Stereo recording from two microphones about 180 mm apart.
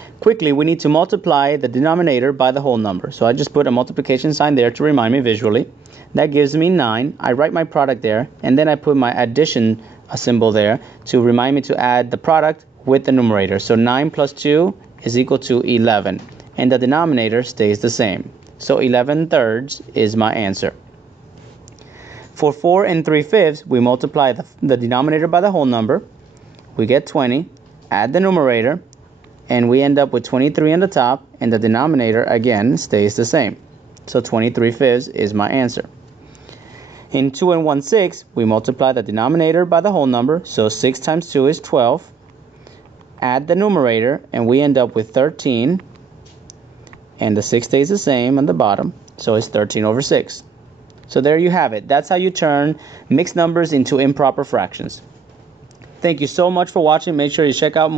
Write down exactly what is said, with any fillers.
Quickly, we need to multiply the denominator by the whole number. So I just put a multiplication sign there to remind me visually. That gives me nine. I write my product there, and then I put my addition symbol there to remind me to add the product with the numerator. So nine plus two is equal to eleven, and the denominator stays the same. So eleven thirds is my answer. For four and three fifths, we multiply the, the denominator by the whole number. We get twenty, add the numerator, and we end up with twenty-three on the top, and the denominator again stays the same. So twenty-three fifths is my answer. In two and one sixth, we multiply the denominator by the whole number, so six times two is twelve. Add the numerator, and we end up with thirteen, and the six stays the same on the bottom, so it's thirteen over six. So there you have it. That's how you turn mixed numbers into improper fractions. Thank you so much for watching. Make sure you check out more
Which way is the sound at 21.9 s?
15° right (ahead or behind).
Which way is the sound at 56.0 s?
20° right (ahead or behind).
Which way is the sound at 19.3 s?
10° right (ahead or behind).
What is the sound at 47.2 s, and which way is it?
Speech, 25° right (ahead or behind).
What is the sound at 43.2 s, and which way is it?
Speech, 20° right (ahead or behind).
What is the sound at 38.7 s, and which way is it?
Speech, 20° right (ahead or behind).